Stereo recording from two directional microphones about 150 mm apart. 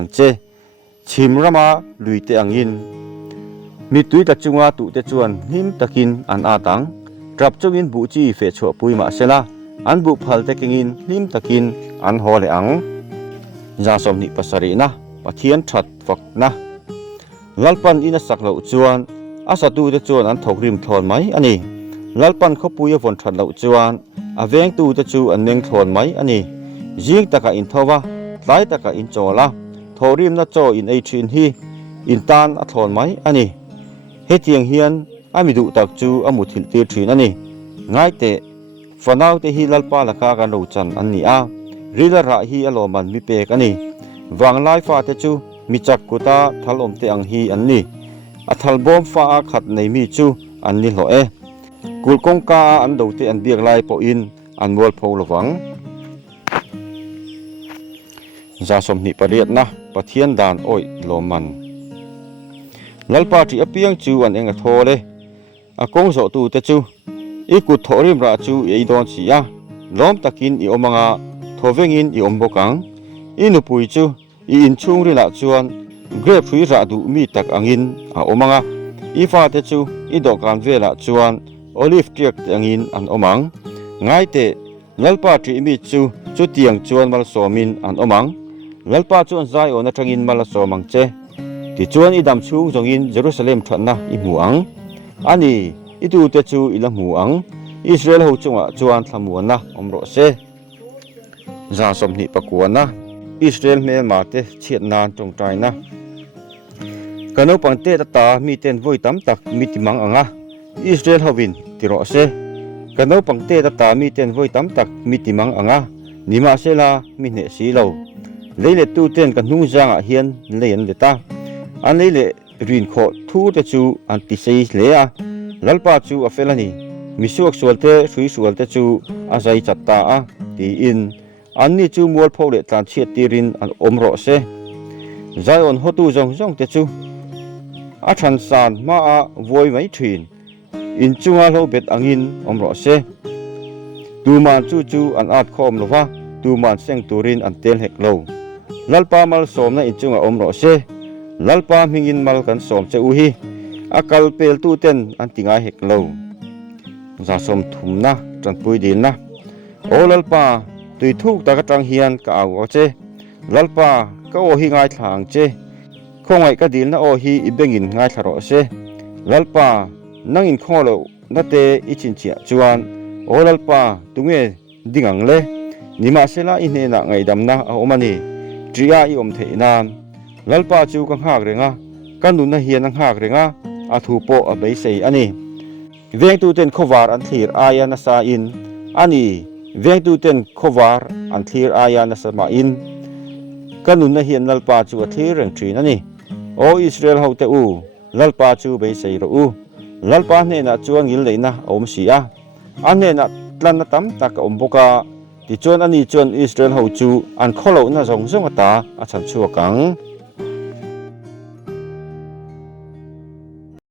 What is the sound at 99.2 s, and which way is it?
Speech, 35° right (ahead or behind).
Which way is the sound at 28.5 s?
45° right (ahead or behind).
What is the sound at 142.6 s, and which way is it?
Speech, 60° right (ahead or behind).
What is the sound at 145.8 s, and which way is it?
Music, 60° right (ahead or behind).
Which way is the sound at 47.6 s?
50° right (ahead or behind).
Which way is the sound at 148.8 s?
65° right (ahead or behind).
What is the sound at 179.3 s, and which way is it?
Speech, 80° right.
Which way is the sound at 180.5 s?
65° right (ahead or behind).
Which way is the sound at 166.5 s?
65° right (ahead or behind).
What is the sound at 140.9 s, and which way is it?
Speech, 60° right (ahead or behind).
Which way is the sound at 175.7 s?
70° right (ahead or behind).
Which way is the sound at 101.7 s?
70° right (ahead or behind).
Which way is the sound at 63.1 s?
50° right (ahead or behind).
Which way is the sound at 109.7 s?
55° right (ahead or behind).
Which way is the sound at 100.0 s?
55° right (ahead or behind).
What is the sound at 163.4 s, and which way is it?
Speech, 75° right (ahead or behind).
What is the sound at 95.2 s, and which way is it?
Speech, 50° right (ahead or behind).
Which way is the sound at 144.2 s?
60° right (ahead or behind).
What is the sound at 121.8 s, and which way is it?
Speech, 65° right (ahead or behind).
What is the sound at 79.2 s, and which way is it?
Speech, 50° right (ahead or behind).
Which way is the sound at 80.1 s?
50° right (ahead or behind).